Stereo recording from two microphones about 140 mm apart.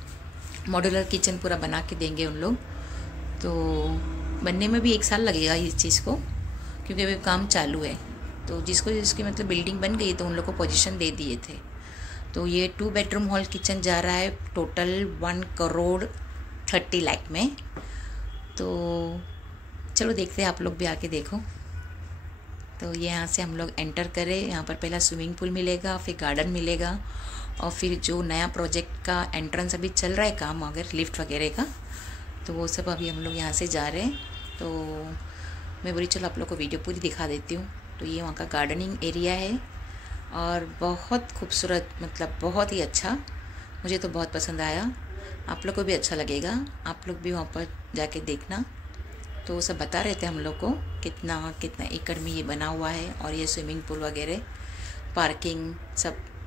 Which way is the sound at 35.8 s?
Centre (ahead or behind).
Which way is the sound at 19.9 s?
Centre (ahead or behind).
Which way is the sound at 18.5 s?
Centre (ahead or behind).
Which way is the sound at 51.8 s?
15° left (ahead or behind).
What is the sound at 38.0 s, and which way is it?
Speech, 5° left (ahead or behind).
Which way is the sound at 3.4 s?
25° left (ahead or behind).